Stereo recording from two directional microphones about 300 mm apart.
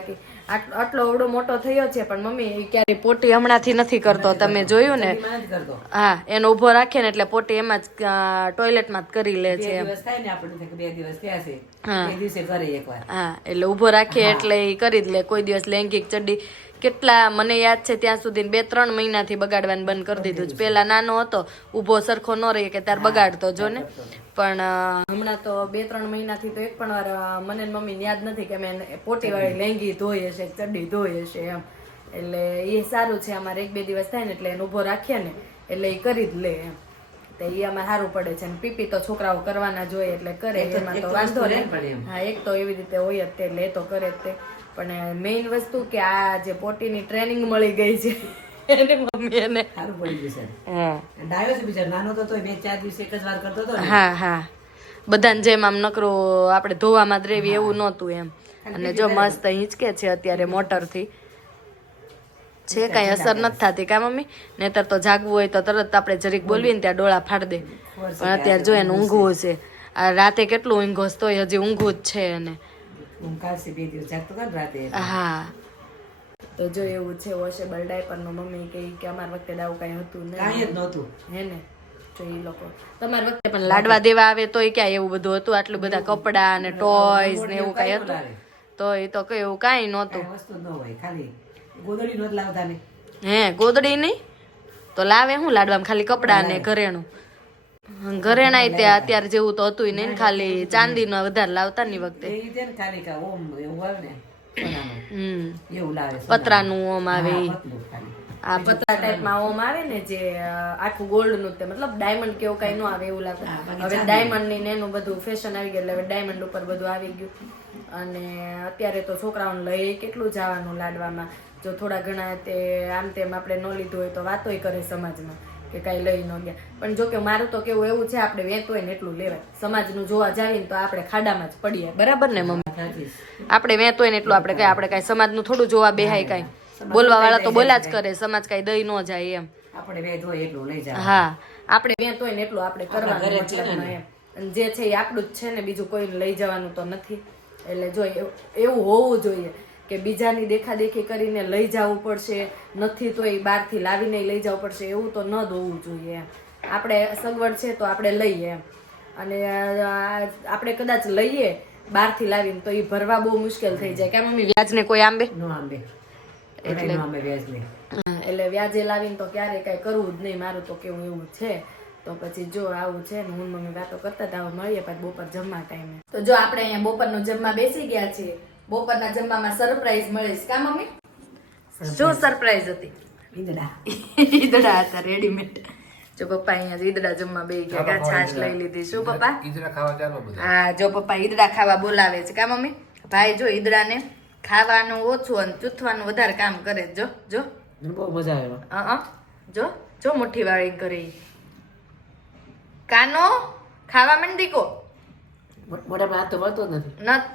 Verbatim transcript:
આટલો અવડો મોટો થયો છે પણ મમ્મી ક્યારે પોટી હમણાંથી નથી કરતો. તમે જોયું ને? હા, એનો ઉભો રાખે ને એટલે પોટી એમાં જ ટોયલેટમાં જ કરી લે છે. હા, એટલે ઉભો રાખે એટલે એ કરી જ લે. કોઈ દિવસ લૈંગિક ચડ્ડી કેટલા મને યાદ છે ત્યાં સુધી બે ત્રણ મહિનાથી બગાડવાનું બંધ કરી દીધું છે. પેલા નાનો હતો, ઉભો સરખો ન રહી કે ત્યારે બગાડતો જો ને, પણ હમણાં તો બે ત્રણ મહિનાથી તો એક પણ વાર મને મમ્મી યાદ નથી કે મેં પોટી વાળી લેંગી ધોઈ હશે, ચડ્ડી ધોઈ હશે એમ. એટલે એ સારું છે. અમારે એક બે દિવસ થાય ને એટલે એને ઉભો રાખીએ ને એટલે એ કરી જ લે એમ. તો એ અમારે સારું પડે છે. પીપી તો છોકરાઓ કરવાના જોઈએ એટલે કરે, એમાં તો વાંધો નહીં. હા, એક તો એવી રીતે હોય જ તે એટલે એ તો કરે જ તે. પણ મેઇન વસ્તુ કે આ જે પોટીની ટ્રેનિંગ મળી ગઈ છે એને મમ્મી એને સારું પડી ગયું છે. હા, ડાયો છે બિચારો, નાનો તો તોય બે ચાર દિવસ એક જ વાર કરતો હતો. હા હા, બધાને જેમ આમ નકરું આપણે ધોવામાં જ રેવી એવું નહોતું એમ. અને જો મસ્ત હિંચકે છે અત્યારે મોટરથી. છે કઈ અસર નથી થતી કા મમ્મી? નહીતર તો જાગવું હોય તો તરત આપણે જરીક બોલવી ને ત્યાં ડોળા ફાડ દે. પણ અત્યારે જો એને ઊંઘવું છે. આ રાતે કેટલું ઊંઘોસ તોય હજી ઊંઘવું જ છે એને. હા, તો જો એવું છે. વોશેબલ ડાયપર નું મમ્મી કહે કે અમારા વખતે આવું કઈ હતું નહીં, હે ને? જો એ લોકો તમારા વખતે પણ લાડવા દેવા આવે તો ક્યાં એવું બધું હતું? આટલું બધા કપડા ને ટોયસ ને એવું કઈ હતું? તો એ તો કઈ એવું કઈ નહોતું. હે, ગોદડી નહીં તો લાવે હું લાડવામાં? ખાલી કપડા ને ઘરેણું. ઘરેણા તે અત્યારે જેવું તો હતું નહીં, ખાલી ચાંદી નો વધારે લાવતા ની વખતે. પતરાનું ઓમ આવે, આ પતરા ટાઈપમાં ઓમ આવે ને જે આખું ગોલ્ડ નું, મતલબ ડાયમંડ કેવું કઈ ન આવે એવું લાગતું. હવે ડાયમંડ ની એનું બધું ફેશન આવી ગયું એટલે હવે ડાયમંડ ઉપર બધું આવી ગયું. અને અત્યારે તો છોકરાઓને લઈ કેટલું જવાનું લાડવામાં. જો થોડા ઘણા તે આમ તેમ આપણે ન લીધું હોય તો વાતોય કરે સમાજમાં કે કઈ લઈ ન ગયા. પણ જો કે મારું તો કેવું એવું છે, આપણે વેત હોય ને એટલું લેવાય. સમાજનું જોવા જાવીએ ને તો આપણે ખાડામાં જ પડીએ. બરાબર ને મમ્મી? આપણે વેત હોય ને એટલું આપણે કઈ આપણે કઈ સમાજનું થોડું જોવા બેહાય. કઈ બોલવા વાળા તો બોલ્યા જ કરે, સમાજ કઈ દઈ ન જાય એમ. આપણે વેત હોય એટલું લઈ જાય. હા, આપણે વેત હોય ને એટલું આપણે કરવાનું એમ. જે છે એ આપણું જ છે ને, બીજું કોઈને લઈ જવાનું તો નથી. એટલે જો એવું હોવું જોઈએ કે બીજાની દેખાદેખી કરીને લઈ જવું પડશે, નથી તો એ બહારથી લાવીને લઈ જવું પડશે, એવું તો ન હોવું જોઈએ એમ. આપણે સગવડ છે તો આપણે લઈએ એમ. અને આપણે કદાચ લઈએ બહારથી લાવીને તો એ ભરવા બહુ મુશ્કેલ થઈ જાય. કેમ મમ્મી? વ્યાજ ને કોઈ આંબે ન આંબે એટલે એટલે વ્યાજે લાવીને તો ક્યારે કઈ કરવું જ નહીં. મારું તો કેવું એવું છે. તો પછી જો આવું છે ને, હું મમ્મી વાતો કરતા હતા. હવે મળીએ પાછું બપોર જમવા ટાઈમે. તો જો આપણે અહીંયા બપોરનું જમવા બેસી ગયા છીએ. બપોરના જમવામાં સરપ્રાઈઝ મળીશ કા મમ્મી? શું સરપ્રાઈઝ હતી? ઈદડા ઈદડા હતા રેડીમેડ. જો પપ્પા અહીંયા ઈદડા જમવા બેસી ગયા, છાશ લઈ લીધી. શું પપ્પા? ઈદડા ખાવા ચાલો બધા. હા, જો પપ્પા ઈદડા ખાવા બોલાવે છે કા મમ્મી? ભાઈ જો ઈદડાને ખાવાનું ઓછું અને ચૂથવાનું વધારે કામ કરે. જો જો બહુ મજા આવે. હા, જો જો મુઠ્ઠી વાળી કરે. કાનો ખાવા માંડી કો મોઢામાં હાથ તો મળતો નથી.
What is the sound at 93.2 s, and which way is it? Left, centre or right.
A woman's voice, centre.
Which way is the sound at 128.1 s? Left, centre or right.
Centre.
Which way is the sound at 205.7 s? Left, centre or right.
Centre.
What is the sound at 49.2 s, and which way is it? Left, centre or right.
A woman's voice, centre.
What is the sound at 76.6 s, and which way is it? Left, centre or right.
A woman's voice, centre.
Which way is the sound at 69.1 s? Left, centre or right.
Centre.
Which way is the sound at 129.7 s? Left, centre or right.
Centre.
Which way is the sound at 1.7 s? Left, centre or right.
Centre.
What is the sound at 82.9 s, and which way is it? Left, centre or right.
A woman's voice, left.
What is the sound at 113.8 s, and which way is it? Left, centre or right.
A woman's voice, centre.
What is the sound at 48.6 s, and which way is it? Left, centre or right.
A woman's voice, centre.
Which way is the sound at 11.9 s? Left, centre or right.
Centre.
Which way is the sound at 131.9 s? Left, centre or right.
Left.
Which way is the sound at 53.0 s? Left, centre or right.
Centre.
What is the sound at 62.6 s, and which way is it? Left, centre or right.
A woman's voice, centre.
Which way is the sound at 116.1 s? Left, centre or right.
Centre.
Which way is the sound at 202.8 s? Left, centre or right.
Centre.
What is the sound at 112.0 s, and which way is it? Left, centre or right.
A woman's voice, centre.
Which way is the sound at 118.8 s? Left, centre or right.
Centre.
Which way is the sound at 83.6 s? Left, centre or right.
Centre.